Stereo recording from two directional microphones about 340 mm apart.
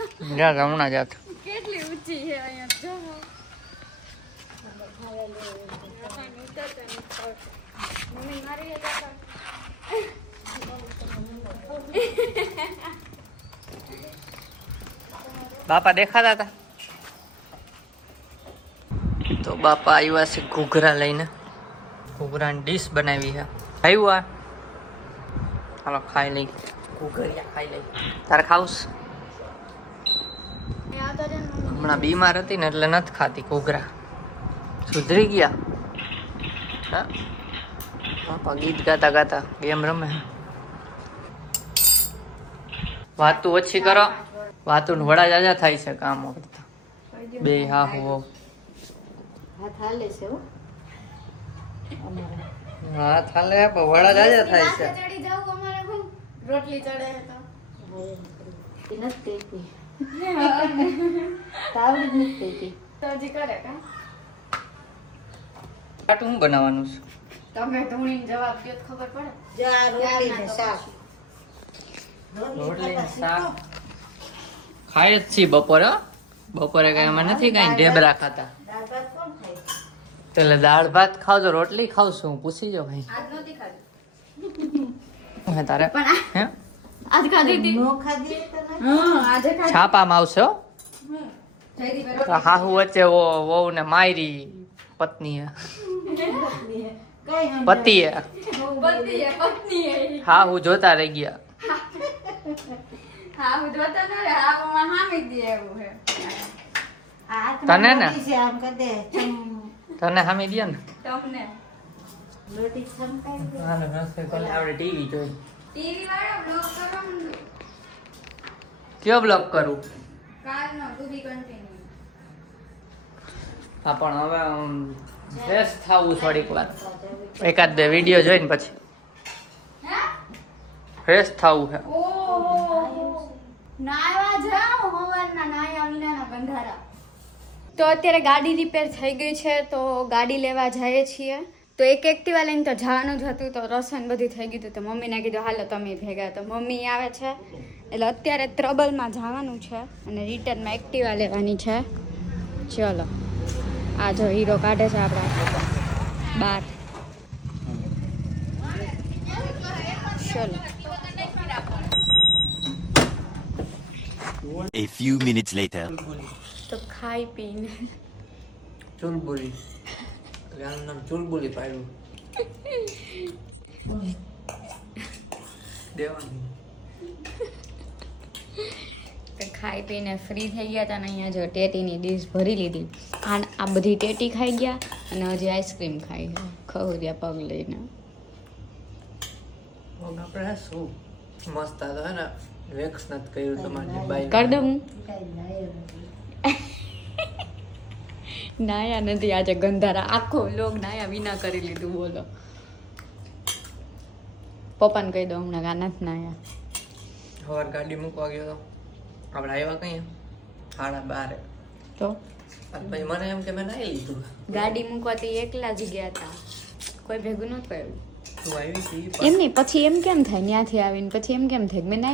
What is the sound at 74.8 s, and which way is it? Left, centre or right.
Speech, centre.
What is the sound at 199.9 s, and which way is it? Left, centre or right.
A woman's voice, centre.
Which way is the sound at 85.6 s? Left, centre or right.
Centre.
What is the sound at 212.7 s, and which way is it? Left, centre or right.
A woman's voice, centre.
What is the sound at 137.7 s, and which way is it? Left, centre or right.
A woman's voice, centre.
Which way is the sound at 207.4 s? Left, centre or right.
Centre.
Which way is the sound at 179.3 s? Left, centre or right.
Centre.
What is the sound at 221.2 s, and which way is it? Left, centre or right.
A woman's voice, centre.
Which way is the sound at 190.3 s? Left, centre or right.
Centre.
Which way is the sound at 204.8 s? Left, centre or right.
Centre.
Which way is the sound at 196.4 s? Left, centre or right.
Centre.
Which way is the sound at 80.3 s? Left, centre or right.
Left.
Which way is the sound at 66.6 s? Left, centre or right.
Left.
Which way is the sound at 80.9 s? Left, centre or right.
Centre.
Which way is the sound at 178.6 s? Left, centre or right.
Centre.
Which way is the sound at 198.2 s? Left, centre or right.
Centre.